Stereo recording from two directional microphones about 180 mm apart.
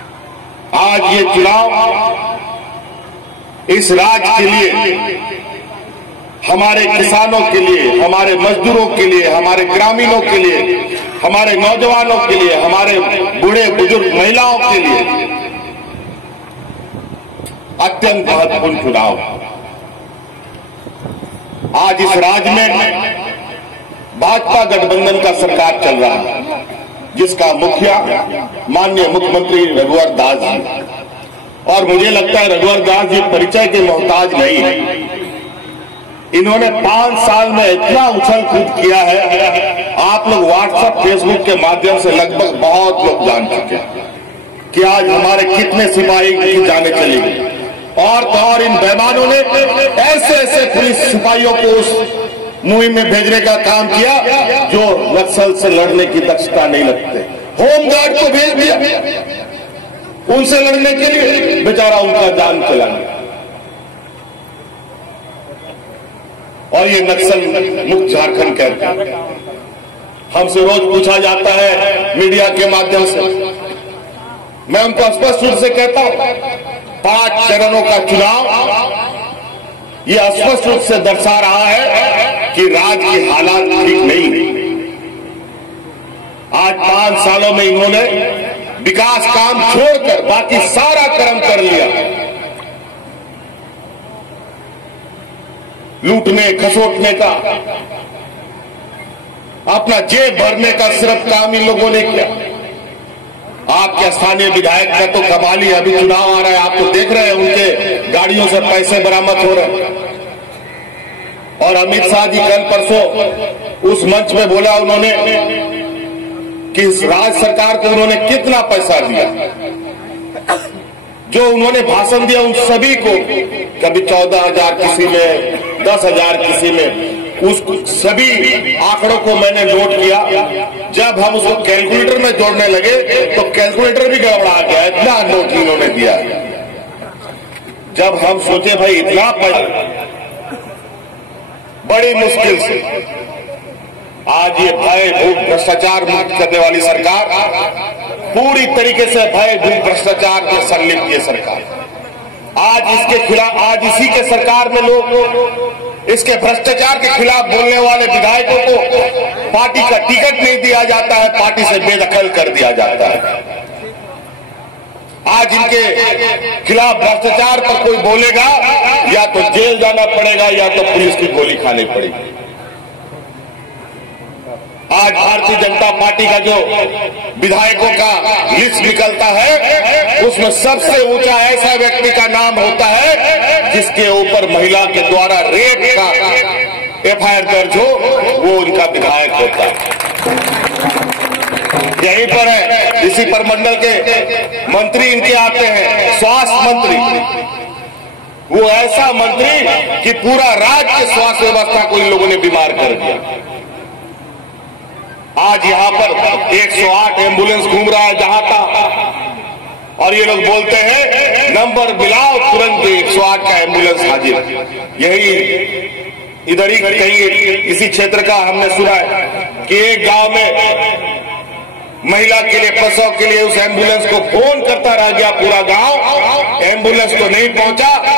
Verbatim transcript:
आज ये चुनाव इस राज्य के लिए, हमारे किसानों के लिए, हमारे मजदूरों के लिए, हमारे ग्रामीणों के लिए, हमारे नौजवानों के लिए, हमारे बूढ़े बुजुर्ग महिलाओं के लिए अत्यंत महत्वपूर्ण चुनाव। आज इस राज्य में भाजपा गठबंधन का सरकार चल रहा है, जिसका मुखिया माननीय मुख्यमंत्री रघुवर दास जी, और मुझे लगता है रघुवर दास जी परिचय के मोहताज नहीं है। इन्होंने पांच साल में इतना उछल कूद किया है, आप लोग व्हाट्सएप फेसबुक के माध्यम से लगभग बहुत लोग जान चुके हैं कि आज हमारे कितने सिपाही की जाने चली गई। और तो और इन बेईमानों ने ऐसे ऐसे पुलिस सिपाहियों को उस मुहिम में भेजने का काम किया जो नक्सल से लड़ने की दक्षता नहीं रखते। होमगार्ड को भेज दिया उनसे लड़ने के लिए, बेचारा उनका जान चला गया। और ये नक्सल मुक्त झारखंड कहते हैं। हमसे रोज पूछा जाता है मीडिया के माध्यम से, मैं उनको स्पष्ट रूप से कहता हूं, पांच चरणों का चुनाव ये स्पष्ट रूप से दर्शा रहा है कि राज्य की हालात ठीक नहीं। आज पांच सालों में इन्होंने विकास काम छोड़कर बाकी सारा कर्म कर लिया। लूटने खसोटने का, अपना जेब भरने का सिर्फ काम इन लोगों ने किया। आपके स्थानीय विधायक का तो कमाल ही, अभी चुनाव आ रहा है, आप तो देख रहे हैं उनके गाड़ियों से पैसे बरामद हो रहे हैं। और अमित शाह जी कल परसों उस मंच में बोला उन्होंने कि इस राज्य सरकार को उन्होंने कितना पैसा दिया। जो उन्होंने भाषण दिया उन सभी को, कभी चौदह हजार किसी में, दस हजार किसी में, उस सभी आंकड़ों को मैंने नोट किया। जब हम उसको कैलकुलेटर में जोड़ने लगे तो कैलकुलेटर भी गड़बड़ा गया, इतना नोट इन्होंने दिया। जब हम सोचे भाई इतना पैसा, बड़ी मुश्किल से आज ये भय भूख भ्रष्टाचार मुक्त करने वाली सरकार, पूरी तरीके से भय भूख भ्रष्टाचार में संलिप्त ये सरकार, आज इसके खिलाफ, आज इसी के सरकार में लोग इसके भ्रष्टाचार के खिलाफ बोलने वाले विधायकों को पार्टी का टिकट नहीं दिया जाता है, पार्टी से बेदखल कर दिया जाता है। आज इनके खिलाफ भ्रष्टाचार पर कोई बोलेगा या तो जेल जाना पड़ेगा या तो पुलिस की गोली खानी पड़ेगी। आज भारतीय जनता पार्टी का जो विधायकों का लिस्ट निकलता है उसमें सबसे ऊंचा ऐसा व्यक्ति का नाम होता है जिसके ऊपर महिला के द्वारा रेप का एफ आई आर दर्ज हो, वो उनका विधायक होता है। यहीं पर है, इसी पर मंडल के मंत्री इनके आते हैं, स्वास्थ्य मंत्री। वो ऐसा मंत्री कि पूरा राज्य के स्वास्थ्य व्यवस्था को इन लोगों ने बीमार कर दिया। आज यहां पर एक सौ आठ एम्बुलेंस घूम रहा है जहां था, और ये लोग बोलते हैं नंबर मिलाओ तुरंत एक सौ आठ का एम्बुलेंस हाजिर। यही इधर ही कहीं इसी क्षेत्र का हमने सुना है कि एक गांव में महिला के लिए प्रसव के लिए उस एम्बुलेंस को फोन करता रह गया पूरा गांव, एम्बुलेंस तो नहीं पहुंचा,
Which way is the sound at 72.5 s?
45° left (ahead or behind).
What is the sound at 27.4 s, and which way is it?
A man's voice, 40° left (ahead or behind).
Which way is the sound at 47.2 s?
20° left (ahead or behind).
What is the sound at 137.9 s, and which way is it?
A man's voice, 45° left (ahead or behind).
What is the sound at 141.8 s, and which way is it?
A man's voice, 45° left (ahead or behind).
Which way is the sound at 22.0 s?
45° left (ahead or behind).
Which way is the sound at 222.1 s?
50° left (ahead or behind).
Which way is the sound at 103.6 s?
45° left (ahead or behind).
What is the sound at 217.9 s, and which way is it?
A man's voice, 45° left (ahead or behind).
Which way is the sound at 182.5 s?
50° left (ahead or behind).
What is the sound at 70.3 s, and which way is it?
A man's voice, 45° left (ahead or behind).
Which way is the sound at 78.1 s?
50° left (ahead or behind).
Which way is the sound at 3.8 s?
40° left (ahead or behind).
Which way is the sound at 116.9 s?
15° left (ahead or behind).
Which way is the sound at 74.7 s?
45° left (ahead or behind).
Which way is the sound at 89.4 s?
45° left (ahead or behind).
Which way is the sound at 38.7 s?
40° left (ahead or behind).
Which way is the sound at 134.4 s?
45° left (ahead or behind).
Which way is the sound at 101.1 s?
45° left (ahead or behind).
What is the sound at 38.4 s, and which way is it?
Speech, 20° left (ahead or behind).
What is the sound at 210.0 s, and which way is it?
A man's voice, 45° left (ahead or behind).